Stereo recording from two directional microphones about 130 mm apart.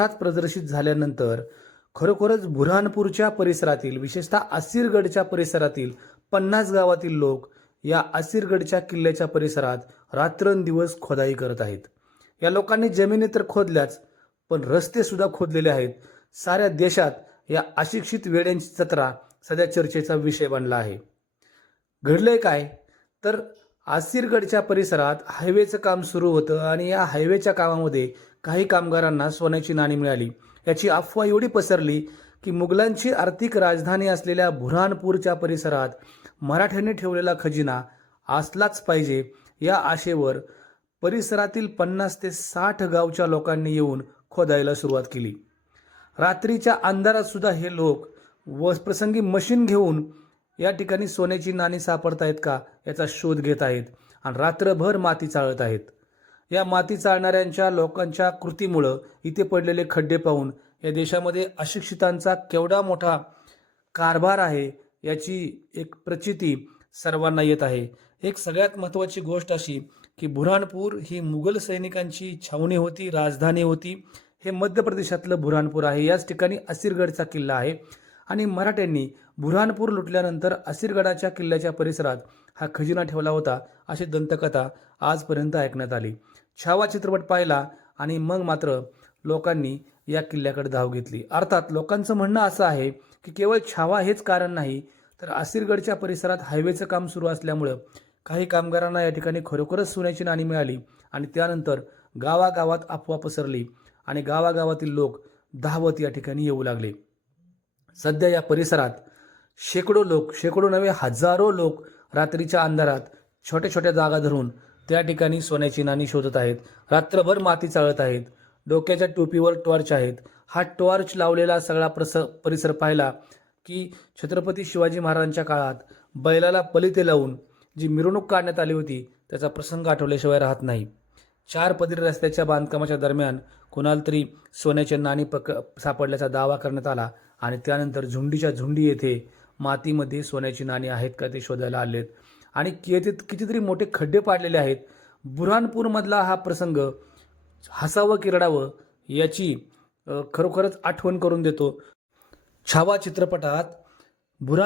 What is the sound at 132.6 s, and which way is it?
Speech, 30° left (ahead or behind).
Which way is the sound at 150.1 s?
20° left (ahead or behind).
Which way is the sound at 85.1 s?
25° left (ahead or behind).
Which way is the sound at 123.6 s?
35° left (ahead or behind).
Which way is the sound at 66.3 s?
20° left (ahead or behind).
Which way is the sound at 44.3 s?
25° left (ahead or behind).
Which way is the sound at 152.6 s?
35° left (ahead or behind).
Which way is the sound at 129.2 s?
45° left (ahead or behind).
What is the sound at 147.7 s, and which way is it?
Speech, 30° left (ahead or behind).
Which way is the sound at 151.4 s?
40° left (ahead or behind).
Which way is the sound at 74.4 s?
20° left (ahead or behind).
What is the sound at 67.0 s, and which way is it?
Speech, 30° left (ahead or behind).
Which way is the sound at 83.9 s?
40° left (ahead or behind).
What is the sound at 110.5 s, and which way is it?
Speech, 20° left (ahead or behind).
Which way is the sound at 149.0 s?
40° left (ahead or behind).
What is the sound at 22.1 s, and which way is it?
Speech, 30° left (ahead or behind).